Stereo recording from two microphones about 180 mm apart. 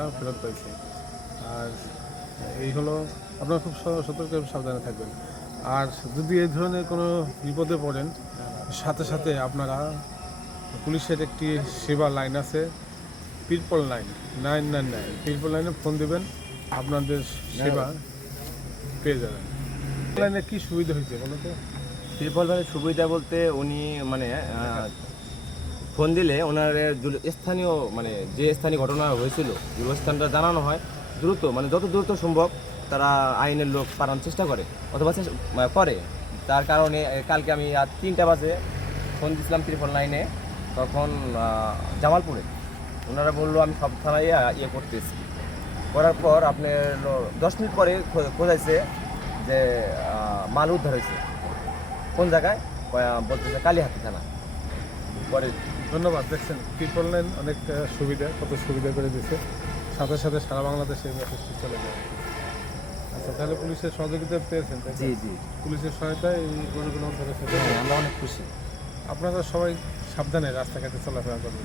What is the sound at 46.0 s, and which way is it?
Speech, 20° left (ahead or behind).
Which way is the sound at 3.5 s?
Centre (ahead or behind).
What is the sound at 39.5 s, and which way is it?
Speech, 25° left (ahead or behind).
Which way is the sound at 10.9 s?
Centre (ahead or behind).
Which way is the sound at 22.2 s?
10° left (ahead or behind).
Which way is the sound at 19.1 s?
5° right (ahead or behind).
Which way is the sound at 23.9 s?
10° left (ahead or behind).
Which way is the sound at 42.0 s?
20° left (ahead or behind).